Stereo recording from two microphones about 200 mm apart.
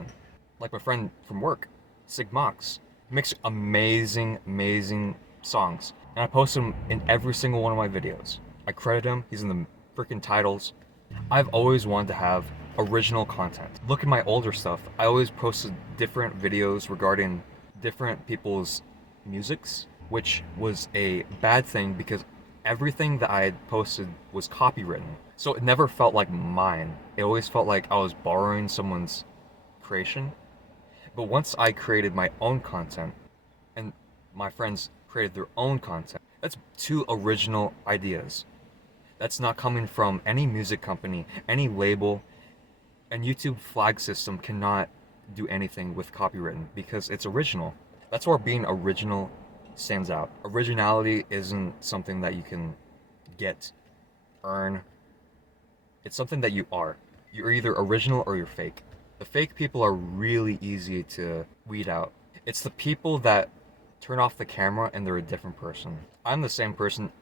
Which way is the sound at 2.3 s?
15° right (ahead or behind).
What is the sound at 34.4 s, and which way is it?
Speech, 15° right (ahead or behind).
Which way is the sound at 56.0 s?
15° right (ahead or behind).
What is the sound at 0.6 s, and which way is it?
Speech, 15° right (ahead or behind).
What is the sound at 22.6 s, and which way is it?
Speech, 15° right (ahead or behind).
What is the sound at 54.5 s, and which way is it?
Speech, 20° right (ahead or behind).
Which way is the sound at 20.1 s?
15° right (ahead or behind).